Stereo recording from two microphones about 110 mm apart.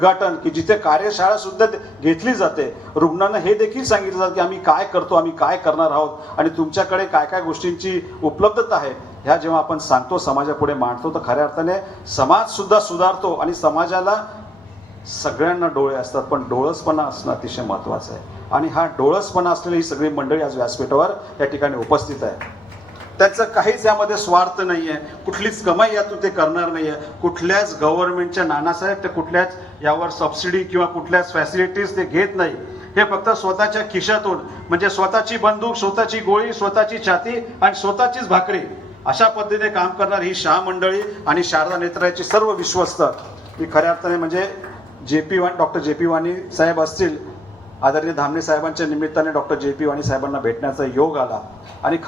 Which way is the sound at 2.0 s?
45° left (ahead or behind).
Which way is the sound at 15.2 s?
40° left (ahead or behind).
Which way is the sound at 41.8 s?
15° left (ahead or behind).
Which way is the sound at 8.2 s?
45° left (ahead or behind).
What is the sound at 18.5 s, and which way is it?
Speech, 35° left (ahead or behind).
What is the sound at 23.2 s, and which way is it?
A man's voice, 25° left (ahead or behind).